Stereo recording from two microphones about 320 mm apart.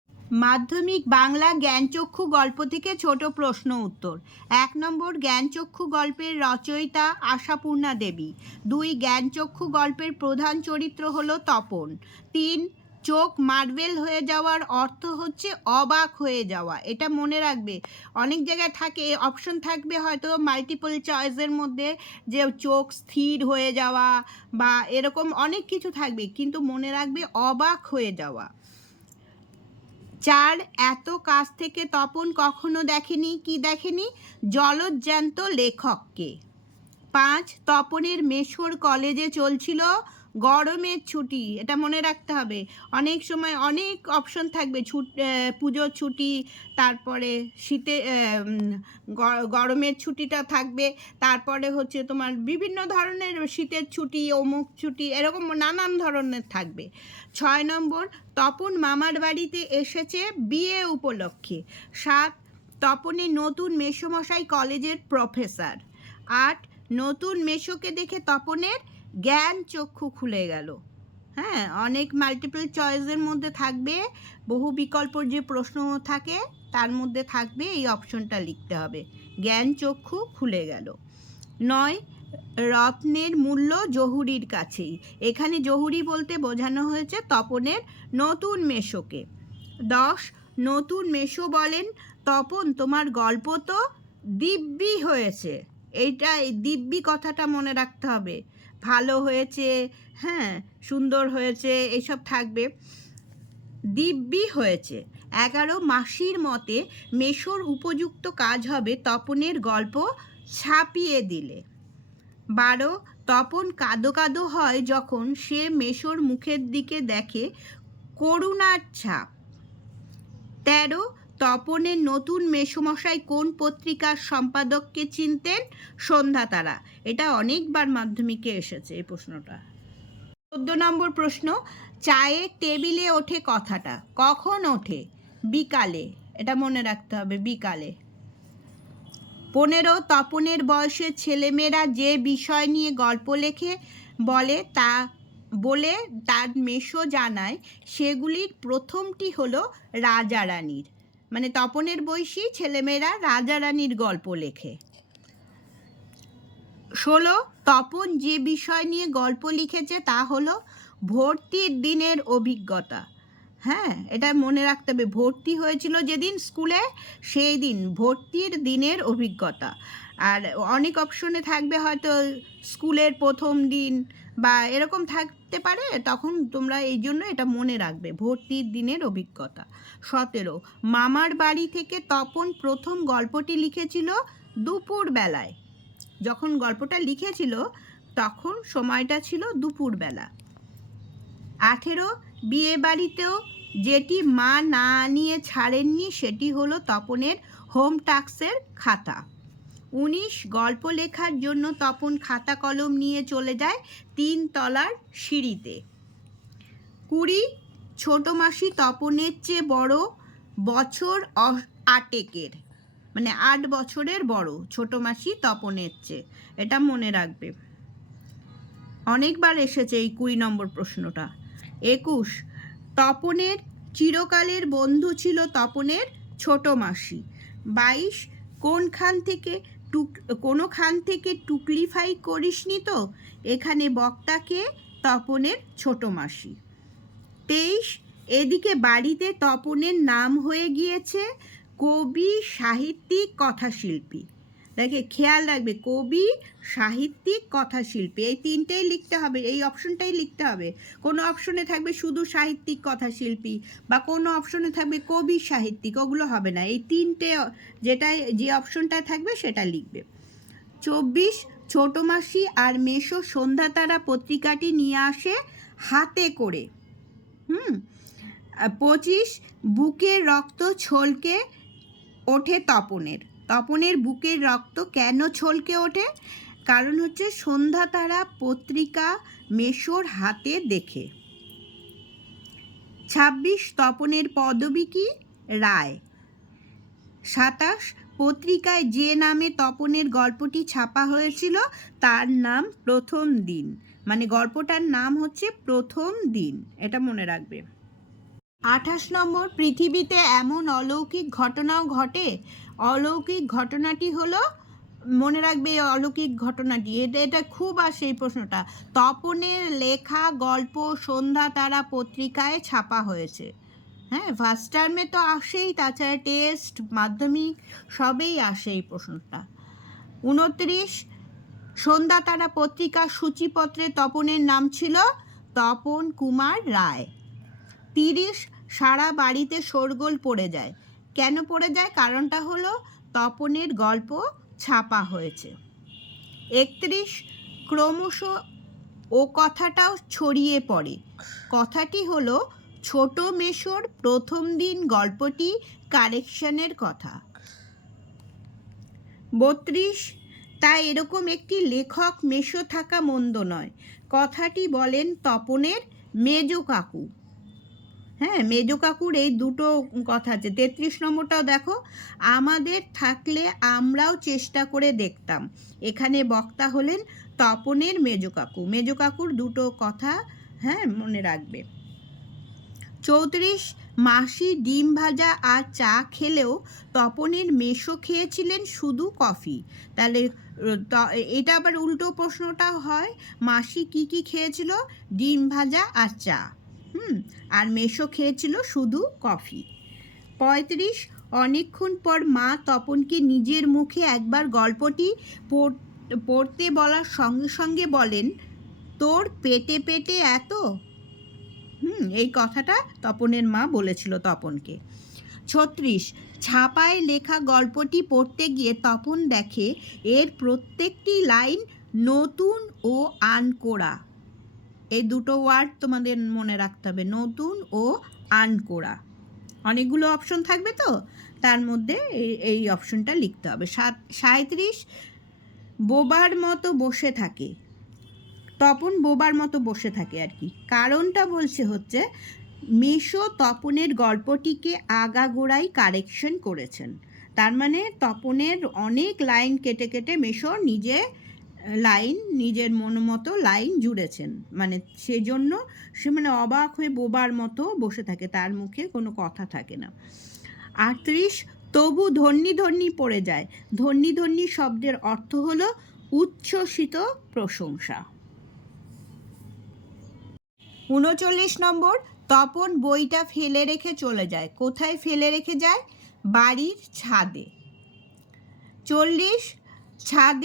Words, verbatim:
মাধ্যমিক বাংলা জ্ঞানচক্ষু গল্প থেকে ছোট প্রশ্ন উত্তর। এক নম্বর, জ্ঞানচক্ষু গল্পের রচয়িতা আশাপূর্ণা দেবী। দুই, জ্ঞানচক্ষু গল্পের প্রধান চরিত্র হলো তপন। তিন, চোখ মার্বেল হয়ে যাওয়ার অর্থ হচ্ছে অবাক হয়ে যাওয়া। এটা মনে রাখবে, অনেক জায়গায় থাকে অপশন থাকবে হয়তো মাল্টিপল চয়েসের মধ্যে যে চোখ স্থির হয়ে যাওয়া বা এরকম অনেক কিছু থাকবে, কিন্তু মনে রাখবে অবাক হয়ে যাওয়া। চার, এত কাছ থেকে তপন কখনো দেখেনি, কি দেখেনি? জলজ্যান্ত লেখককে। পাঁচ, তপনের মেশোর কলেজে চলছিল গরমের ছুটি। এটা মনে রাখতে হবে, অনেক সময় অনেক অপশন থাকবে, ছুট পুজোর ছুটি, তারপরে শীতে গরমের ছুটিটা থাকবে, তারপরে হচ্ছে তোমার বিভিন্ন ধরনের শীতের ছুটি, অমুক ছুটি, এরকম নানান ধরনের থাকবে। ছয় নম্বর, তপন মামার বাড়িতে এসেছে বিয়ে উপলক্ষে। সাত, তপনের নতুন মেসোমশাই কলেজের প্রফেসর। আট, নতুন মেসোকে দেখে তপনের জ্ঞান চক্ষু খুলে গেল। হ্যাঁ, অনেক মাল্টিপল চয়েসের মধ্যে থাকবে, বহু বিকল্পর যে প্রশ্ন থাকে তার মধ্যে থাকবে, এই অপশনটা লিখতে হবে, জ্ঞান চক্ষু খুলে গেল। নয়, রত্নের মূল্য জহুরির কাছেই। এখানে জহুরি বলতে বোঝানো হয়েছে তপনের নতুন মেসোকে। দশ, নতুন মেসো বলেন, তপন তোমার গল্প তো দিব্যি হয়েছে। এইটা এই দিব্যি কথাটা মনে রাখতে হবে, ভালো হয়েছে, হ্যাঁ সুন্দর হয়েছে, এইসব থাকবে, দিব্যি হয়েছে। এগারো, মাসির মতে মেসোর উপযুক্ত কাজ হবে তপনের গল্প ছাপিয়ে দিলে। বারো, তপন কাদো কাদো হয় যখন সে মেসোর মুখের দিকে দেখে করুণার ছাপ। তেরো, তপনের নতুন মেসোমশাই কোন পত্রিকার সম্পাদককে চিনতেন? সন্ধ্যাতারা। এটা অনেকবার মাধ্যমিকে এসেছে এই প্রশ্নটা। চোদ্দ নম্বর প্রশ্ন, চায়ের টেবিলে ওঠে কথাটা, কখন ওঠে? বিকালে। এটা মনে রাখতে হবে, বিকালে। পনেরো, তপনের বয়সের ছেলেমেয়েরা যে বিষয় নিয়ে গল্প লেখে বলে তা বলে তার মেসো জানায় সেগুলির প্রথমটি হলো রাজা রানীর, মানে তপনের বয়সী ছেলেমেয়েরা রাজা রানীর গল্প লেখে। ষোলো, তপন যে বিষয় নিয়ে গল্প লিখেছে তা হলো ভর্তির দিনের অভিজ্ঞতা। হ্যাঁ, এটা মনে রাখতে হবে, ভর্তি হয়েছিল যেদিন স্কুলে সেই দিন ভর্তির দিনের অভিজ্ঞতা। আর অনেক অপশনে থাকবে হয়তো স্কুলের প্রথম দিন বা এরকম থাকতে পারে, তখন তোমরা এই জন্য এটা মনে রাখবে, ভর্তির দিনের অভিজ্ঞতা। সতেরো, মামার বাড়ি থেকে তপন প্রথম গল্পটি লিখেছিল দুপুর বেলায়। যখন গল্পটা লিখেছিল তখন সময়টা ছিল দুপুরবেলা। আঠেরো, বিয়ে বাড়িতেও যেটি মা না নিয়ে ছাড়েননি সেটি হলো তপনের হোম টাস্কের খাতা। উনিশ, গল্প লেখার জন্য তপন খাতা কলম নিয়ে চলে যায় তিন তলার সিঁড়িতে। কুড়ি, ছোট মাসি তপনের চেয়ে বড়, বছর আটেকের, মানে আট বছরের বড় ছোট মাসি তপনের চেয়ে। এটা মনে রাখবে, অনেকবার এসেছে এই কুড়ি নম্বর প্রশ্নটা। একুশ, তপনের চিরকালের বন্ধু ছিল তপনের ছোট মাসি। বাইশ, কোনখান থেকে টুক কোনোখান থেকে টুকলিফাই করিসনি তো? এখানে বক্তাকে তপনের ছোট মাসি। তেইশ, এদিকে বাড়িতে তপনের নাম হয়ে গিয়েছে কবি, সাহিত্যিক, কথাশিল্পী। দেখে খেয়াল রাখবে কবি, সাহিত্যিক, কথাশিল্পী এই তিনটেই লিখতে হবে, এই অপশনটাই লিখতে হবে। কোনো অপশনে থাকবে শুধু সাহিত্যিক, কথাশিল্পী, বা কোনো অপশনে থাকবে কবি, সাহিত্যিক, ওগুলো হবে না। এই তিনটে যেটা যে অপশনটায় থাকবে সেটা লিখবে। চব্বিশ, ছোট মাসি আর মেসো সন্ধ্যাতারা পত্রিকাটি নিয়ে আসে হাতে করে। হুম পঁচিশ, বুকের রক্ত ছলকে ওঠে তপনের। তপনের বুকের রক্ত কেন ছলকে ওঠে? কারণ হচ্ছে সন্ধ্যাতারা পত্রিকা মেসোর হাতে দেখে। ছাব্বিশ, তপনের পদবী কি? রায়। সাতাশ, পত্রিকায় যে নামে তপনের গল্পটি ছাপা হয়েছিল তার নাম প্রথম দিন, মানে গল্পটার নাম হচ্ছে প্রথম দিন, এটা মনে রাখবে। আঠাশ নম্বর, পৃথিবীতে এমন অলৌকিক ঘটনাও ঘটে। অলৌকিক ঘটনাটি হলো, মনে রাখবে এই অলৌকিক ঘটনাটি, এটা এটা খুব আসে এই প্রশ্নটা। তপনের লেখা গল্প সন্ধ্যাতারা পত্রিকায় ছাপা হয়েছে। হ্যাঁ ফার্স্ট টার্মে তো আসেই, তাছাড়া টেস্ট, মাধ্যমিক সবেই আসে এই প্রশ্নটা। উনত্রিশ, সন্ধ্যাতারা পত্রিকা সূচিপত্রে তপনের নাম ছিল তপন কুমার রায়। তিরিশ, সারা বাড়িতে শোরগোল পড়ে যায়। কেন পড়ে যায়? কারণটা হলো তপনের গল্প ছাপা হয়েছে। একত্রিশ, ক্রমশ ও কথাটাও ছড়িয়ে পড়ে। কথাটি হলো ছোট মেসোর প্রথম দিন গল্পটি কারেকশনের কথা। বত্রিশ, তাই এরকম একটি লেখক মেসো থাকা মন্দ নয়। কথাটি বলেন তপনের মেজো কাকু। হ্যাঁ মেজো কাকুর এই দুটো কথা আছে। তেত্রিশ নম্বরটাও দেখো, আমাদের থাকলে আমরাও চেষ্টা করে দেখতাম। এখানে বক্তা হলেন তপনের মেজো কাকু। মেজো কাকুর দুটো কথা হ্যাঁ মনে রাখবে। চৌত্রিশ, মাসি ডিম ভাজা আর চা খেলেও তপনের মেসো খেয়েছিলেন শুধু কফি। তাহলে এটা আবার উল্টো প্রশ্নটা হয়, মাসি কি কি খেয়েছিল? ডিম ভাজা আর চা, হুম আর মেসো খেয়েছিল শুধু কফি। পঁয়ত্রিশ, অনেকক্ষণ পর মা তপনকে নিজের মুখে একবার গল্পটি পড়তে বলার সঙ্গে সঙ্গে বলেন, তোর পেটে পেটে এত। হুম এই কথাটা তপনের মা বলেছিল তপনকে। ছত্রিশ, ছাপায় লেখা গল্পটি পড়তে গিয়ে তপন দেখে এর প্রত্যেকটি লাইন নতুন ও আনকোড়া। এই দুটো ওয়ার্ড তোমাদের মনে রাখতে হবে, নতুন ও আনকোড়া। অনেকগুলো অপশন থাকবে তো, তার মধ্যে এই অপশনটা লিখতে হবে। সাঁইত্রিশ, বোবার মতো বসে থাকে। তপন বোবার মতো বসে থাকে আর কি। কারণটা বলছে হচ্ছে মেসো তপনের গল্পটিকে আগাগোড়াই কারেকশন করেছেন। তার মানে তপনের অনেক লাইন কেটে কেটে মেসো নিজে লাইন নিজের মনোমতো লাইন জুড়েছেন, মানে সেজন্য সে মানে অবাক হয়ে বোবার মতো বসে থাকে, তার মুখে কোনো কথা থাকে না। আটত্রিশ, তবু ধন্যি ধন্যি পড়ে যায়। ধন্যি ধন্যি শব্দের অর্থ হলো উচ্ছ্বসিত প্রশংসা। উনচল্লিশ নম্বর, তপন বইটা ফেলে রেখে চলে যায়। কোথায় ফেলে রেখে যায়? বাড়ির ছাদে। চল্লিশ, ছাদে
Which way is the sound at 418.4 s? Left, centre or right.
Centre.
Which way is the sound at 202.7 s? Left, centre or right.
Centre.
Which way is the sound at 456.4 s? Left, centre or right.
Centre.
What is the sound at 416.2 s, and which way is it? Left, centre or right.
A woman's voice, centre.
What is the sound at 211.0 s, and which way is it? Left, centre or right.
Speech, right.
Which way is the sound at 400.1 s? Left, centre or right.
Centre.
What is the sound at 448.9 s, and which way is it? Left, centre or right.
Speech, left.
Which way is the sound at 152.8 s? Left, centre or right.
Centre.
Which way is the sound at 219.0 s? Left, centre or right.
Centre.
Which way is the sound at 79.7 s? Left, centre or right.
Right.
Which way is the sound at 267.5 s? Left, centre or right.
Centre.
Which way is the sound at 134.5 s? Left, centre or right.
Centre.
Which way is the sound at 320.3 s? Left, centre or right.
Centre.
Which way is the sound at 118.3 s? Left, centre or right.
Centre.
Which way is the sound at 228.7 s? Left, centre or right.
Centre.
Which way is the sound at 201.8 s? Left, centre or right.
Right.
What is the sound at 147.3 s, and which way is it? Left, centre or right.
Speech, right.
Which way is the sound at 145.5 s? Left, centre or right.
Right.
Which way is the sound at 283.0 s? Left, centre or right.
Centre.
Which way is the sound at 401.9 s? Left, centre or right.
Centre.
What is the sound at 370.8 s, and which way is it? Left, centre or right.
Speech, centre.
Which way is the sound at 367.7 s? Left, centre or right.
Centre.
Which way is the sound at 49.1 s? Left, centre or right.
Right.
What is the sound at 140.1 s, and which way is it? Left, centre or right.
A woman's voice, centre.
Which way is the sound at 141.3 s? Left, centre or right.
Right.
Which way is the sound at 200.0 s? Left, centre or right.
Centre.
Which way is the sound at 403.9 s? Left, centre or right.
Centre.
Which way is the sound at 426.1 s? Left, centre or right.
Centre.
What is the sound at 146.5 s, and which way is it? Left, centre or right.
Speech, centre.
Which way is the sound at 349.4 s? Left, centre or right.
Centre.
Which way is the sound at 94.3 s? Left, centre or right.
Centre.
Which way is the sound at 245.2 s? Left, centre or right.
Right.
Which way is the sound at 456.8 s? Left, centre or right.
Left.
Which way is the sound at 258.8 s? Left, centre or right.
Centre.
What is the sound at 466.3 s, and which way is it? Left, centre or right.
Speech, centre.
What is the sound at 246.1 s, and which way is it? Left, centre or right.
Speech, centre.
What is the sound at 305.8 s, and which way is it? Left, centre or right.
A woman's voice, centre.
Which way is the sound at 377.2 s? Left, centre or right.
Centre.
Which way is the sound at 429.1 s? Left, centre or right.
Centre.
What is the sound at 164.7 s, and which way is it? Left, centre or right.
Speech, centre.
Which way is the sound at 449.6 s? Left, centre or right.
Centre.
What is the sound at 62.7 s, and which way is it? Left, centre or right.
Speech, centre.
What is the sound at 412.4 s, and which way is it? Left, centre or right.
Speech, left.